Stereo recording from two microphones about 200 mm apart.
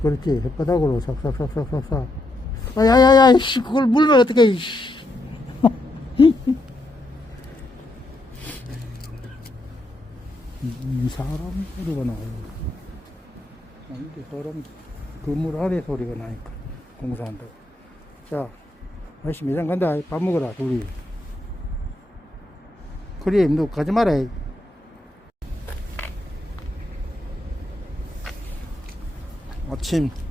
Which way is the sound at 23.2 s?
Centre (ahead or behind).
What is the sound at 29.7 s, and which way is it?
Speech, centre (ahead or behind).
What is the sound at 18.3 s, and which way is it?
Speech, 10° left (ahead or behind).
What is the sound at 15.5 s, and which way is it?
Speech, 5° left (ahead or behind).